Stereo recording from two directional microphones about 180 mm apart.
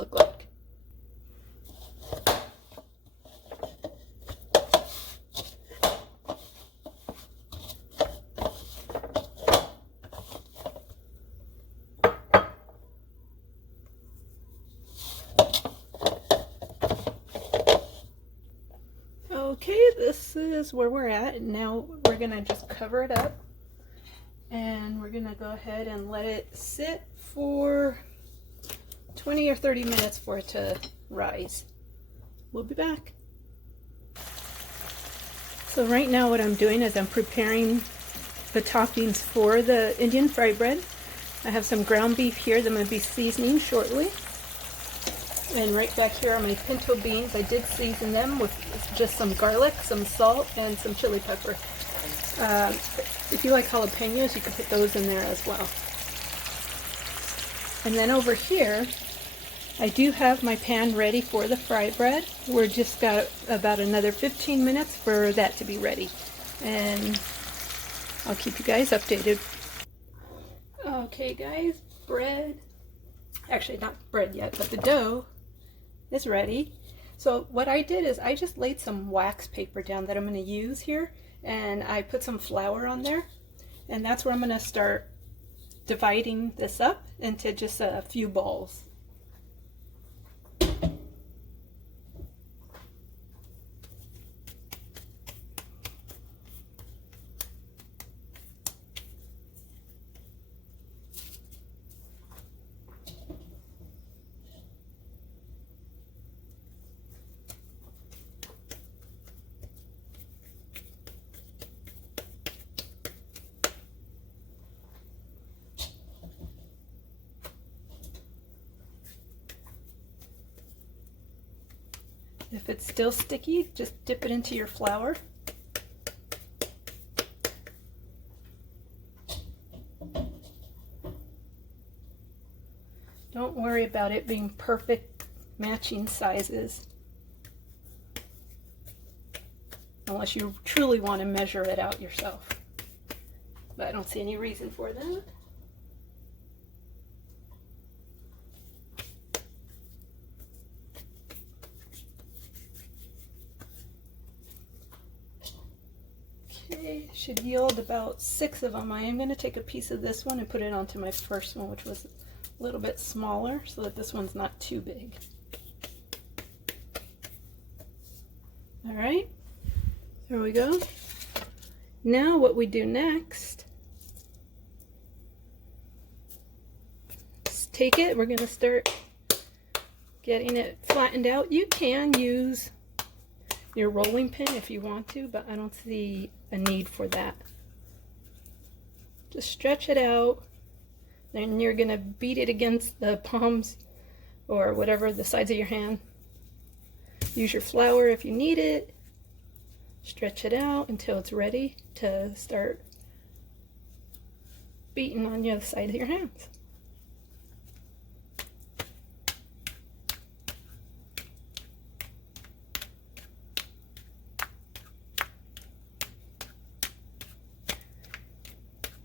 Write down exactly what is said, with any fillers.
look like. Okay, this is where we're at. Now we're gonna just cover it up and we're gonna go ahead and let it sit for twenty or thirty minutes for it to rise. We'll be back. So right now what I'm doing is I'm preparing the toppings for the Indian fry bread. I have some ground beef here that I'm going to be seasoning shortly. And right back here are my pinto beans. I did season them with just some garlic, some salt, and some chili pepper. Uh, if you like jalapenos, you can put those in there as well. And then over here, I do have my pan ready for the fry bread. We're just got about another fifteen minutes for that to be ready. And I'll keep you guys updated. Okay guys, bread, actually not bread yet, but the dough is ready. So what I did is I just laid some wax paper down that I'm going to use here, and I put some flour on there, and that's where I'm going to start dividing this up into just a few balls. If it's still sticky, just dip it into your flour. Don't worry about it being perfect matching sizes, unless you truly want to measure it out yourself. But I don't see any reason for that. Should yield about six of them. I am going to take a piece of this one and put it onto my first one, which was a little bit smaller, so that this one's not too big. All right, there we go. Now what we do next is take it, we're going to start getting it flattened out. You can use your rolling pin if you want to, but I don't see a need for that. Just stretch it out, then you're going to beat it against the palms or whatever, the sides of your hand. Use your flour if you need it. Stretch it out until it's ready to start beating on the other side of your hands.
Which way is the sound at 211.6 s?
Centre (ahead or behind).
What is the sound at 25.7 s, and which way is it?
Speech, 15° right (ahead or behind).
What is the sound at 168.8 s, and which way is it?
A woman's voice, 35° right (ahead or behind).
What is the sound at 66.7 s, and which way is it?
Frying, 10° right (ahead or behind).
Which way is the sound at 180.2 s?
50° right (ahead or behind).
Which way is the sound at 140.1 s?
30° right (ahead or behind).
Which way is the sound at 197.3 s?
50° right (ahead or behind).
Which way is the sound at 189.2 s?
45° right (ahead or behind).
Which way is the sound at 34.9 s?
Centre (ahead or behind).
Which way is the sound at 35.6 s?
10° right (ahead or behind).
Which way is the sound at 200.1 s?
50° right (ahead or behind).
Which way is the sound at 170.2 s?
55° right (ahead or behind).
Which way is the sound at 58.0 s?
15° right (ahead or behind).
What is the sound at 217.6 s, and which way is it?
Typewriter, centre (ahead or behind).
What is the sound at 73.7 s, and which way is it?
A woman's voice, 25° right (ahead or behind).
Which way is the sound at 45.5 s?
25° right (ahead or behind).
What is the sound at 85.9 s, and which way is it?
A woman's voice, 35° right (ahead or behind).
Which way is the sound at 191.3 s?
50° right (ahead or behind).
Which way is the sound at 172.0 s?
60° right (ahead or behind).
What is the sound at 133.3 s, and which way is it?
Speech, 20° right (ahead or behind).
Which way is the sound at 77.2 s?
25° right (ahead or behind).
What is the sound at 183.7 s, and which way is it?
A woman's voice, 45° right (ahead or behind).